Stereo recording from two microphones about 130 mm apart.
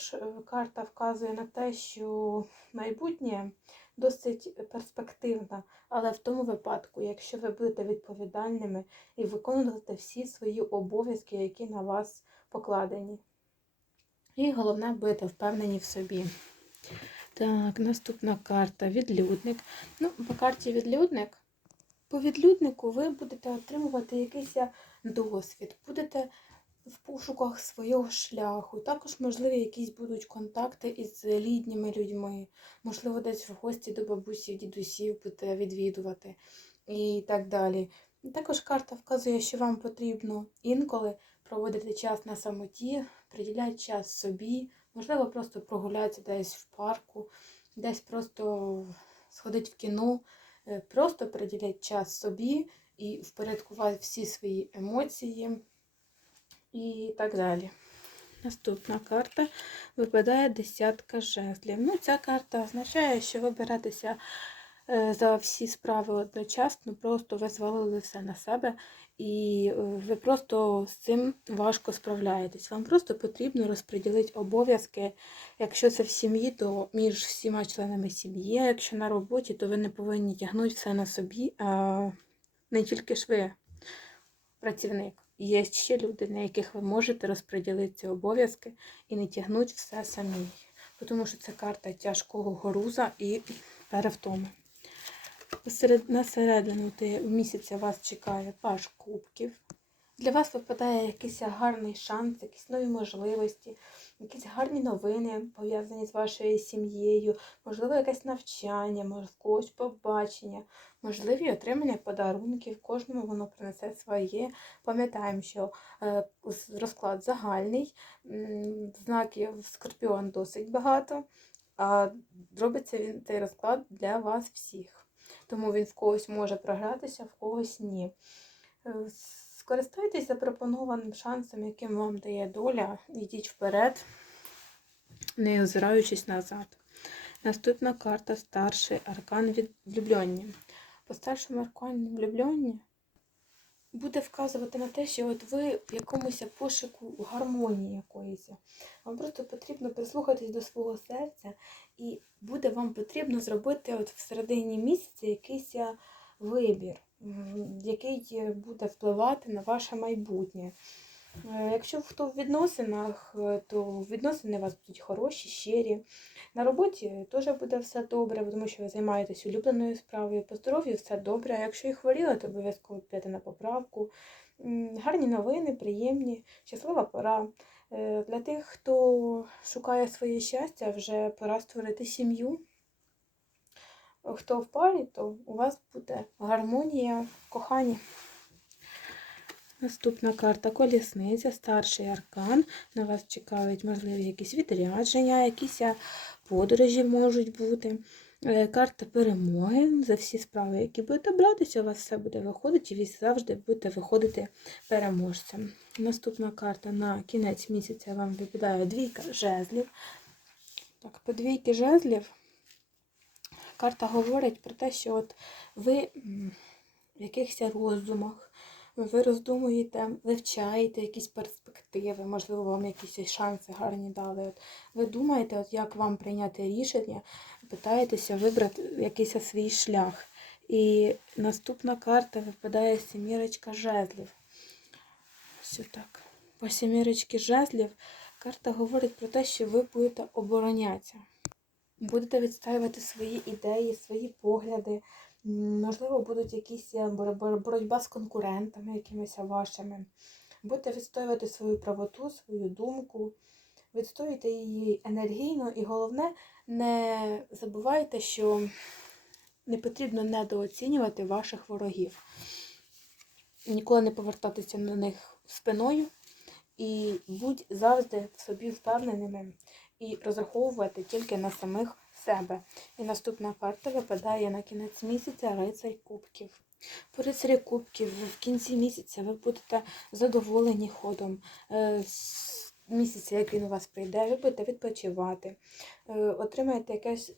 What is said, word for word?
карта вказує на те, що майбутнє досить перспективне, але в тому випадку, якщо ви будете відповідальними і виконувати всі свої обов'язки, які на вас покладені. І головне, будете впевнені в собі. Так, наступна карта – відлюдник. Ну, по карті відлюдник, по відлюднику ви будете отримувати якийсь досвід, будете в пошуках свого шляху. Також, можливо, якісь будуть контакти із рідними людьми. Можливо, десь в гості до бабусів, дідусів будете відвідувати і так далі. Також карта вказує, що вам потрібно інколи проводити час на самоті, приділяти час собі, можливо, просто прогулятися десь в парку, десь просто сходити в кіно, просто приділяти час собі і впорядкувати всі свої емоції і так далі. Наступна карта випадає десятка жезлів. Ну, ця карта означає, що ви беретеся за всі справи одночасно, просто ви звалили все на себе і ви просто з цим важко справляєтесь. Вам просто потрібно розподілити обов'язки. Якщо це в сім'ї, то між всіма членами сім'ї, а якщо на роботі, то ви не повинні тягнути все на собі, а не тільки ж ви працівник. Є ще люди, на яких ви можете розподілити ці обов'язки і не тягнути все самі. Тому що це карта тяжкого груза і перевтоми. На середину місяця вас чекає паж кубків. Для вас випадає якийсь гарний шанс, якісь нові можливості, якісь гарні новини, пов'язані з вашою сім'єю, можливо, якесь навчання, можливо, побачення, можливі отримання подарунків. Кожному воно принесе своє. Пам'ятаємо, що розклад загальний, знаків Скорпіон досить багато, а робиться він цей розклад для вас всіх. Тому він в когось може програтися, в когось ні. Скористайтесь запропонованим шансом, яким вам дає доля, йдіть вперед, не озираючись назад. Наступна карта – старший аркан влюблені. По старшому аркану влюблені буде вказувати на те, що от ви в якомусь пошуку гармонії якоїсь. Вам просто потрібно прислухатись до свого серця, і буде вам потрібно зробити от всередині місяця якийсь вибір, який буде впливати на ваше майбутнє. Якщо хто в відносинах, то відносини у вас будуть хороші, щирі. На роботі теж буде все добре, тому що ви займаєтесь улюбленою справою. По здоров'ю все добре. А якщо і хворіли, то обов'язково підете на поправку. Гарні новини, приємні, щаслива пора. Для тих, хто шукає своє щастя, вже пора створити сім'ю. Хто в парі, то у вас буде гармонія в коханні. Наступна карта – колісниця, старший аркан. На вас чекають, можливо, якісь відрядження, якісь подорожі можуть бути. Карта перемоги за всі справи, які будете братися, у вас все буде виходити, і ви завжди будете виходити переможцем. Наступна карта на кінець місяця вам випадає двійка жезлів. Так, по двійки жезлів карта говорить про те, що от ви в якихось роздумах, ви роздумуєте, вивчаєте якісь перспективи, можливо, вам якісь шанси гарні дали. От ви думаєте, от як вам прийняти рішення, питаєтеся вибрати якийсь свій шлях. І наступна карта випадає сімірочка жезлів. Ось так. По сімірочці жезлів карта говорить про те, що ви будете оборонятися. Будете відстоювати свої ідеї, свої погляди. Можливо, будуть якісь боротьба з конкурентами якимись вашими. Будете відстоювати свою правоту, свою думку. Відстоюйте її енергійно і головне, не забувайте, що не потрібно недооцінювати ваших ворогів. Ніколи не повертатися на них спиною і будь завжди в собі впевненими і розраховувати тільки на самих себе. І наступна карта випадає на кінець місяця рицарь кубків. По рицарі кубків в кінці місяця ви будете задоволені ходом місяця, як він у вас прийде, ви будете відпочивати, отримаєте якесь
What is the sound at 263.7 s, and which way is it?
Speech, 40° left (ahead or behind).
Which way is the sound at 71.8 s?
15° left (ahead or behind).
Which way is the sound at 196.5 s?
45° left (ahead or behind).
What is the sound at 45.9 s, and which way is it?
Speech, 25° left (ahead or behind).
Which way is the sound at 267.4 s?
15° left (ahead or behind).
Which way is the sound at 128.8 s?
Centre (ahead or behind).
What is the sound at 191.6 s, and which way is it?
Speech, 60° left (ahead or behind).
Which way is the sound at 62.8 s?
10° left (ahead or behind).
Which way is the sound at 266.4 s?
25° left (ahead or behind).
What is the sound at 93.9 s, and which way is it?
Speech, 25° left (ahead or behind).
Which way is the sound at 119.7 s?
15° left (ahead or behind).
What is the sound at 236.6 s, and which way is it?
Speech, 45° left (ahead or behind).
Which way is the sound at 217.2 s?
45° left (ahead or behind).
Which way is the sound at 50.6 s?
15° left (ahead or behind).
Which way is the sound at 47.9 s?
20° left (ahead or behind).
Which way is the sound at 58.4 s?
55° left (ahead or behind).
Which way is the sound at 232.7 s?
40° left (ahead or behind).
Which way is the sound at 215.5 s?
45° left (ahead or behind).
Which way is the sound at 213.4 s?
25° left (ahead or behind).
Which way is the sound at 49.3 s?
30° left (ahead or behind).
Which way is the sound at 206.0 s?
45° left (ahead or behind).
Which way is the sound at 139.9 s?
30° left (ahead or behind).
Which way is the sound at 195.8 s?
30° left (ahead or behind).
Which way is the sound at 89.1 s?
20° left (ahead or behind).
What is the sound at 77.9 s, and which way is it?
Speech, 20° left (ahead or behind).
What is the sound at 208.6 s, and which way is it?
Speech, 30° left (ahead or behind).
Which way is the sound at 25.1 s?
25° left (ahead or behind).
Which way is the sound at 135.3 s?
60° left (ahead or behind).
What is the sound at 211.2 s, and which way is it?
Speech, 30° left (ahead or behind).